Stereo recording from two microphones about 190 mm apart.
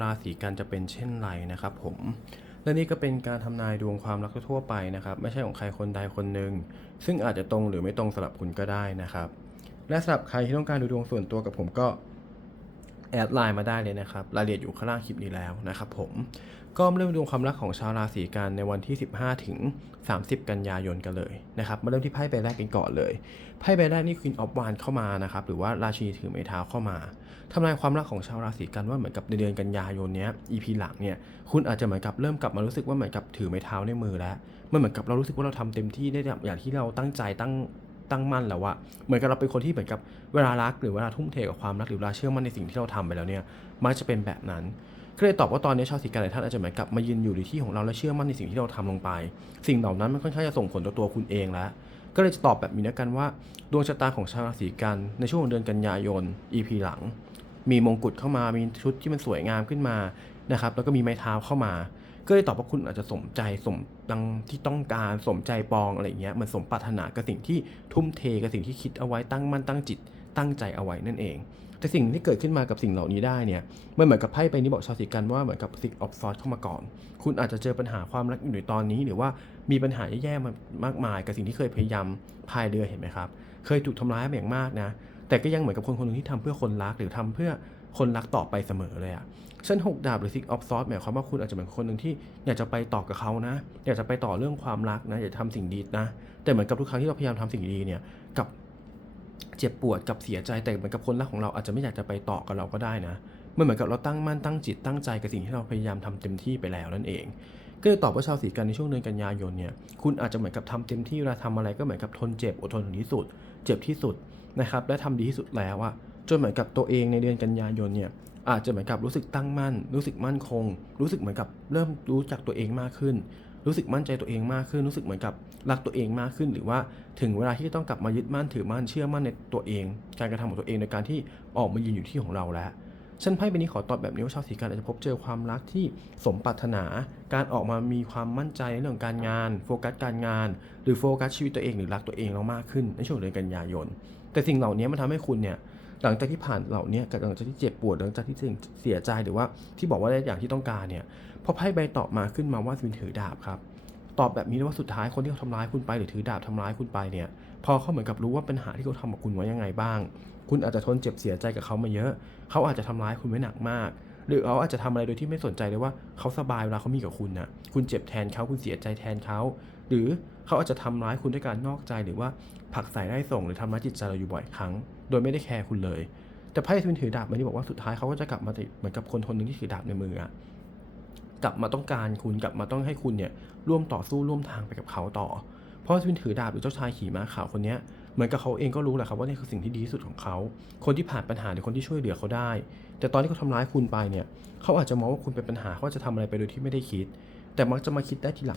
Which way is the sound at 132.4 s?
5° right (ahead or behind).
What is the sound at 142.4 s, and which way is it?
Speech, 10° right (ahead or behind).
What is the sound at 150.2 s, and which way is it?
Speech, 5° right (ahead or behind).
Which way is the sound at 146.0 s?
10° left (ahead or behind).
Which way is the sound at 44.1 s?
5° right (ahead or behind).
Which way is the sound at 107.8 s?
15° right (ahead or behind).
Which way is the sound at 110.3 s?
Centre (ahead or behind).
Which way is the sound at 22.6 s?
40° left (ahead or behind).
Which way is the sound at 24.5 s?
5° left (ahead or behind).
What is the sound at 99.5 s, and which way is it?
Speech, 5° right (ahead or behind).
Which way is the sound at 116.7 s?
25° left (ahead or behind).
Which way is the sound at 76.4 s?
Centre (ahead or behind).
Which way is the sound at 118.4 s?
Centre (ahead or behind).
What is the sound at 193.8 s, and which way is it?
Speech, 25° left (ahead or behind).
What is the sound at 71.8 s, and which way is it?
Speech, 10° left (ahead or behind).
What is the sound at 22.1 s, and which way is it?
Speech, 15° left (ahead or behind).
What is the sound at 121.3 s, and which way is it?
Speech, 15° right (ahead or behind).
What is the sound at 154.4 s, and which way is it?
Speech, 5° right (ahead or behind).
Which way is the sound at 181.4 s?
5° right (ahead or behind).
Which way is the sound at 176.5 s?
Centre (ahead or behind).